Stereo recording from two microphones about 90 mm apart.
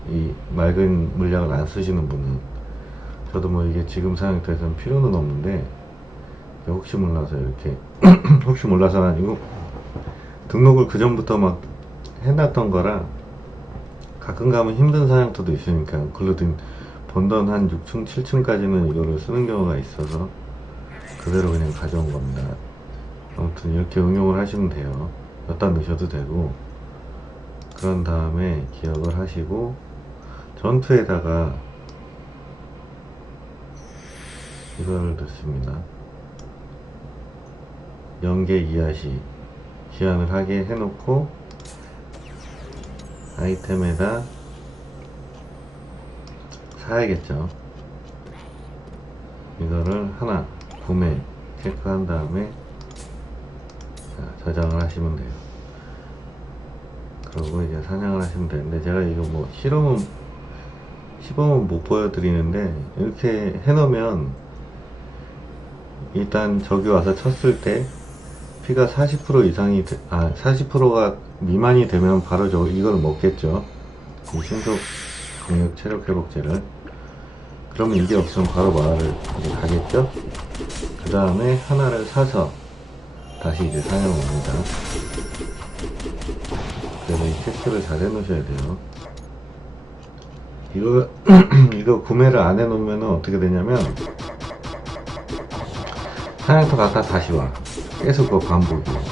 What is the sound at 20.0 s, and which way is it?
Speech, centre (ahead or behind).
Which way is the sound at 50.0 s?
20° right (ahead or behind).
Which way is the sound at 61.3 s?
10° right (ahead or behind).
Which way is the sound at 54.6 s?
Centre (ahead or behind).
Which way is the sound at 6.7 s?
15° right (ahead or behind).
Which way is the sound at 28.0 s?
15° right (ahead or behind).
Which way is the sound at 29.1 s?
15° right (ahead or behind).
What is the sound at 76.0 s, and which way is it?
Speech, 10° right (ahead or behind).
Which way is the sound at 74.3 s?
Centre (ahead or behind).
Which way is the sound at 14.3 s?
15° right (ahead or behind).